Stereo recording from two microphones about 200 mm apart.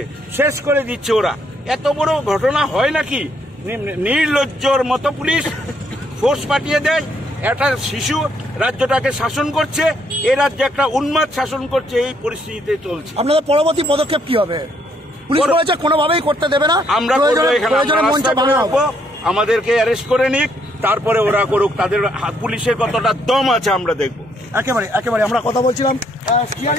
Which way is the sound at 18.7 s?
5° right (ahead or behind).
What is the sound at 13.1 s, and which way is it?
Speech, 30° right (ahead or behind).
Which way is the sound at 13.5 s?
30° right (ahead or behind).